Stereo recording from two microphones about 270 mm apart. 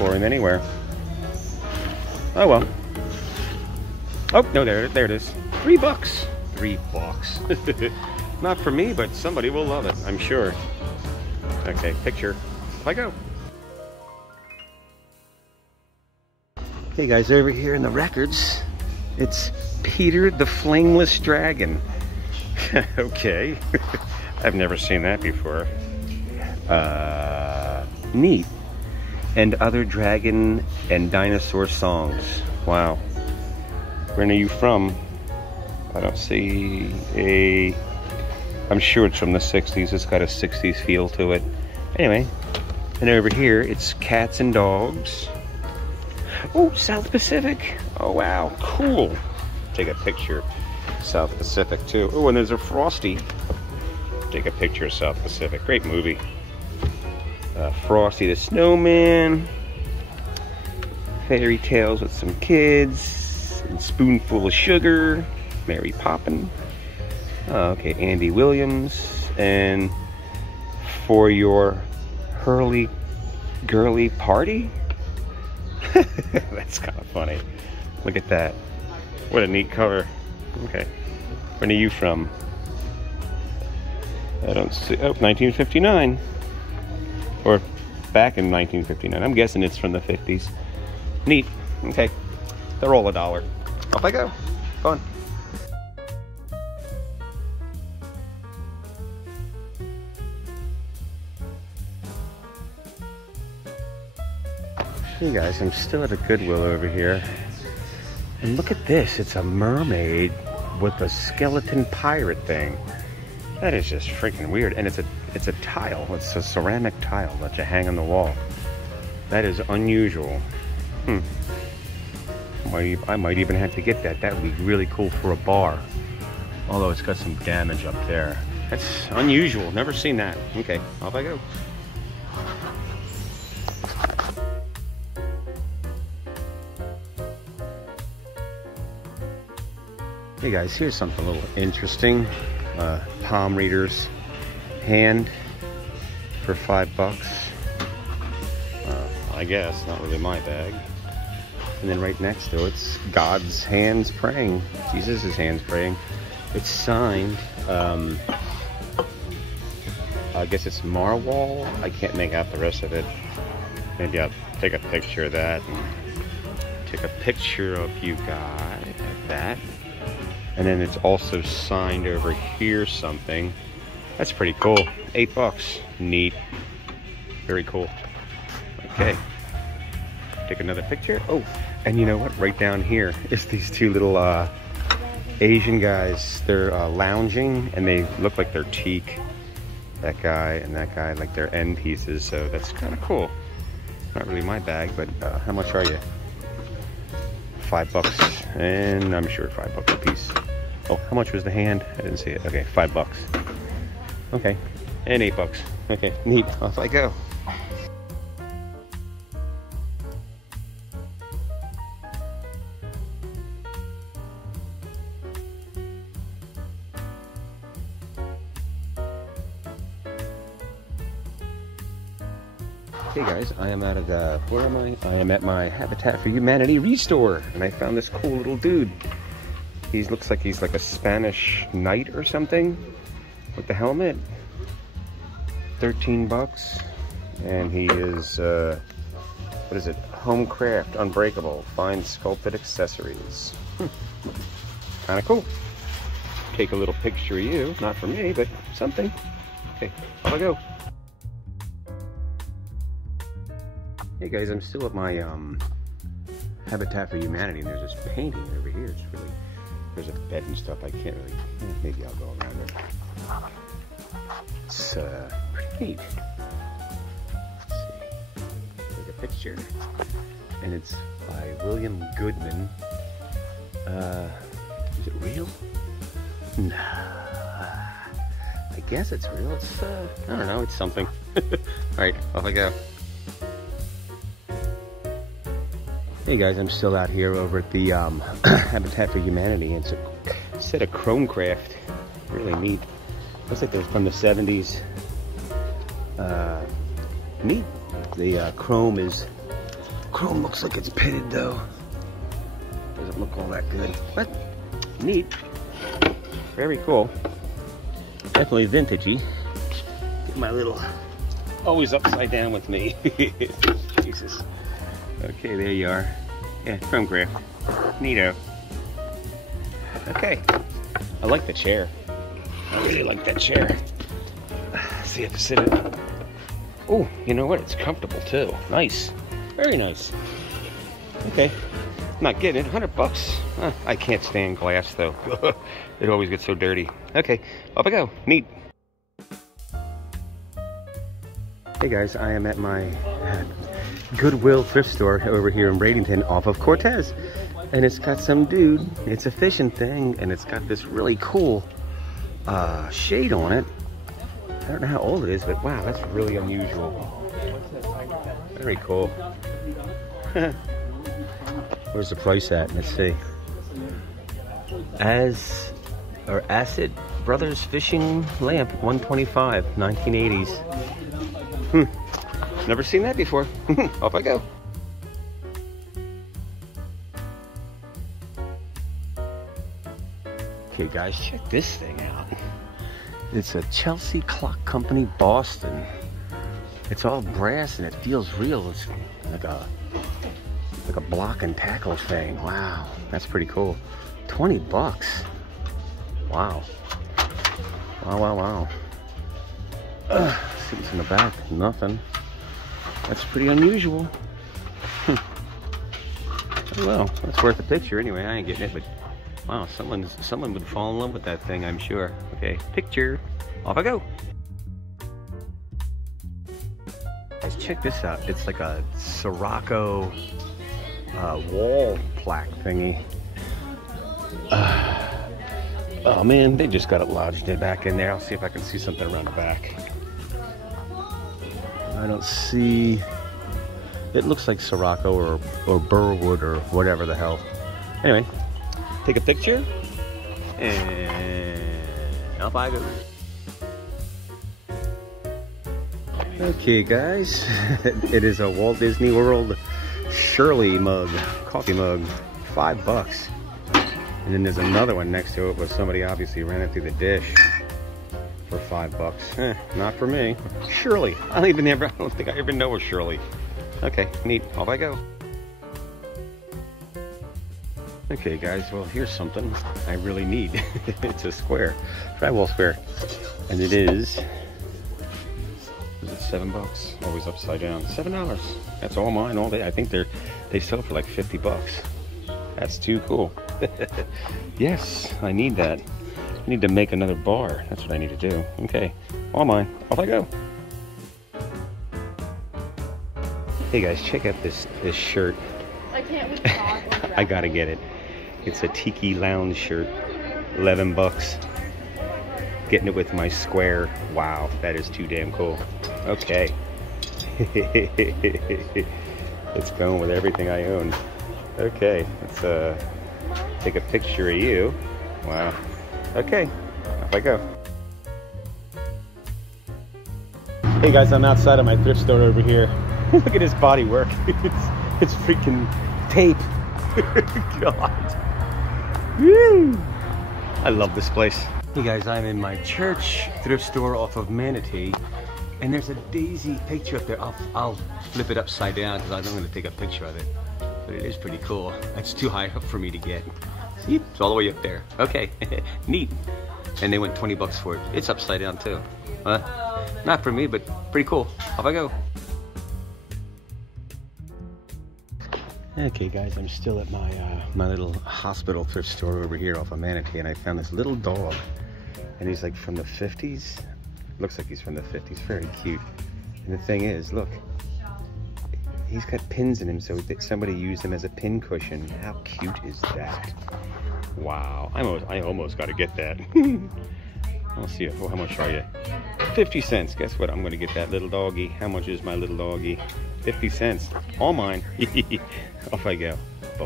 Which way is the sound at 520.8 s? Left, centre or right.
Centre.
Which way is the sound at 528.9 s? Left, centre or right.
Centre.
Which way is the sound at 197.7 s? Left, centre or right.
Centre.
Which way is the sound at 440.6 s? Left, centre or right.
Centre.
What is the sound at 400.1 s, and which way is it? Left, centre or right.
Speech, centre.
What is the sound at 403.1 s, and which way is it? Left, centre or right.
Speech, centre.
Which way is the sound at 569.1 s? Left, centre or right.
Centre.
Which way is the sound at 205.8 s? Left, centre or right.
Centre.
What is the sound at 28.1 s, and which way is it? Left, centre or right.
Speech, centre.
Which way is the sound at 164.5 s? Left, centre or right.
Centre.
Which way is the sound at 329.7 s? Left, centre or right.
Right.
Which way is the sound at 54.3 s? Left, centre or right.
Centre.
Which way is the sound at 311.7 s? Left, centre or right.
Right.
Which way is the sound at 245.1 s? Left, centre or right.
Centre.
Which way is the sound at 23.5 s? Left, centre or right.
Centre.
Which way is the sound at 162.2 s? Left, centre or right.
Right.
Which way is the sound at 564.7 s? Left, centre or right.
Centre.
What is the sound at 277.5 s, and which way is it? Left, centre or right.
Chicken, centre.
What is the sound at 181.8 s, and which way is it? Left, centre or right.
Speech, centre.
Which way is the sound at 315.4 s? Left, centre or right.
Centre.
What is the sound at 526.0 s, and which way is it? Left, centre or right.
Vehicle, centre.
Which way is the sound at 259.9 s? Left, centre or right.
Centre.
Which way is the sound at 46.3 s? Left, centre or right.
Centre.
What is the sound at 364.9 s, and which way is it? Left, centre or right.
Speech, centre.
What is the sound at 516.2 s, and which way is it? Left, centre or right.
Speech, centre.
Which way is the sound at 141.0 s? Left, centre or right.
Centre.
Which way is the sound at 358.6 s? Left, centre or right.
Centre.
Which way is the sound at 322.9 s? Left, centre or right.
Right.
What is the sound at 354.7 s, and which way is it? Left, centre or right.
Speech, centre.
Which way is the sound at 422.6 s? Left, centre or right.
Centre.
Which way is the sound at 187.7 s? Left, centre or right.
Centre.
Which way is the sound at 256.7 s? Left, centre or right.
Centre.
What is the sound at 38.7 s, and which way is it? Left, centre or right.
Speech, centre.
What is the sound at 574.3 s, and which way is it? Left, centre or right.
Speech, centre.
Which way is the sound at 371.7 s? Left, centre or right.
Centre.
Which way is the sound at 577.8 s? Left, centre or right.
Centre.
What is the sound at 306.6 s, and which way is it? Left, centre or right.
Speech, centre.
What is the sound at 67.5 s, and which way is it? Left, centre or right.
Speech, centre.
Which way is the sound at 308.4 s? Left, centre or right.
Centre.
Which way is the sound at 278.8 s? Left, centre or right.
Centre.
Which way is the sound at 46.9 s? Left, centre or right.
Centre.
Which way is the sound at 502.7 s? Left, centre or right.
Centre.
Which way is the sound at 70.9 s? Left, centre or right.
Centre.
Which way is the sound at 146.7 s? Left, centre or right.
Centre.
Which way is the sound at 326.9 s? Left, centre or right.
Centre.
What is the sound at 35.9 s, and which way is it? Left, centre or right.
Speech, centre.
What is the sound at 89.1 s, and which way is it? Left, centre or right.
Speech, centre.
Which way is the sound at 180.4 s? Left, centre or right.
Centre.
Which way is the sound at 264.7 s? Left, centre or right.
Centre.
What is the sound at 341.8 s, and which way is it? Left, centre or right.
Speech, centre.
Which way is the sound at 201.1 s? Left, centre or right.
Centre.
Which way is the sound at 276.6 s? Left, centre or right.
Centre.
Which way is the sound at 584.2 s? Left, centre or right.
Centre.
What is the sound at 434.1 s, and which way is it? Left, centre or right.
Speech, centre.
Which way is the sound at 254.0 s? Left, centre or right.
Centre.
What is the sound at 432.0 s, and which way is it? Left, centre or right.
Speech, centre.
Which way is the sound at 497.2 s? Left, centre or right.
Centre.